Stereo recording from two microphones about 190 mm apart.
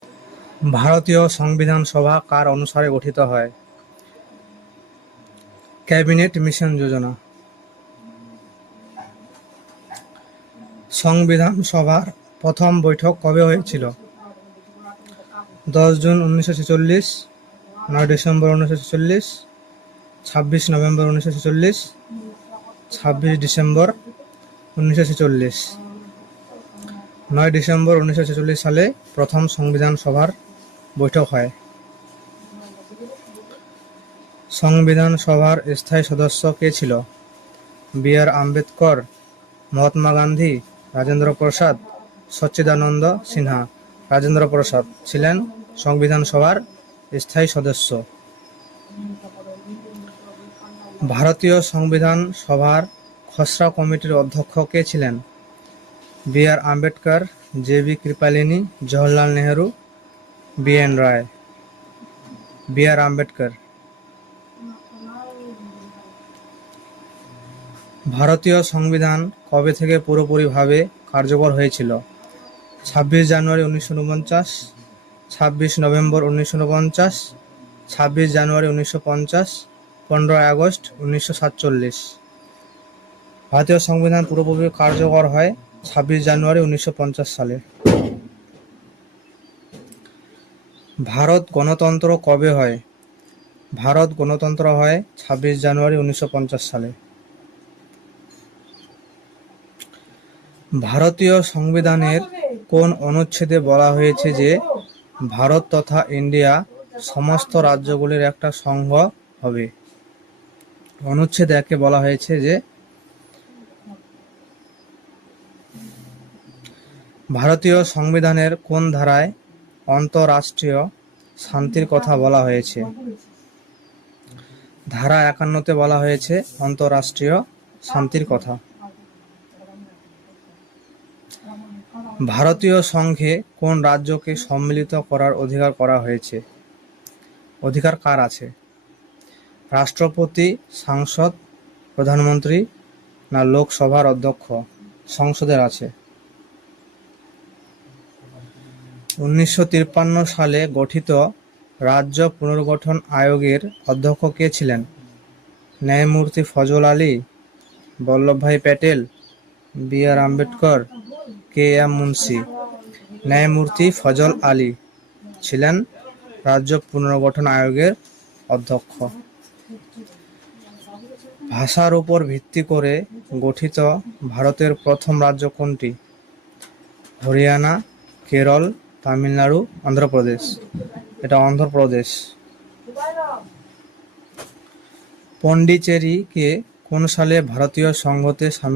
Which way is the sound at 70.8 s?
65° right (ahead or behind).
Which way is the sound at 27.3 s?
65° right (ahead or behind).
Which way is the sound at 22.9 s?
65° right (ahead or behind).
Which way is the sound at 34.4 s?
60° right (ahead or behind).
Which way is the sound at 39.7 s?
60° right (ahead or behind).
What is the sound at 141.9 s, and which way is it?
Speech, 65° right (ahead or behind).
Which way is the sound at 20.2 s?
65° right (ahead or behind).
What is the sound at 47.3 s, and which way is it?
Speech, 65° right (ahead or behind).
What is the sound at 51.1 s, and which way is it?
Speech, 65° right (ahead or behind).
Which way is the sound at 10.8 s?
65° right (ahead or behind).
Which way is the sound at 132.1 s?
65° right (ahead or behind).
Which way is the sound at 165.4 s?
65° right (ahead or behind).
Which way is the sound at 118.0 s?
65° right (ahead or behind).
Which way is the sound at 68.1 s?
65° right (ahead or behind).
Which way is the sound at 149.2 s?
65° right (ahead or behind).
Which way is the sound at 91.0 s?
65° right (ahead or behind).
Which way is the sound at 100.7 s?
65° right (ahead or behind).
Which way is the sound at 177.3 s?
65° right (ahead or behind).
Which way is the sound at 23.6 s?
65° right (ahead or behind).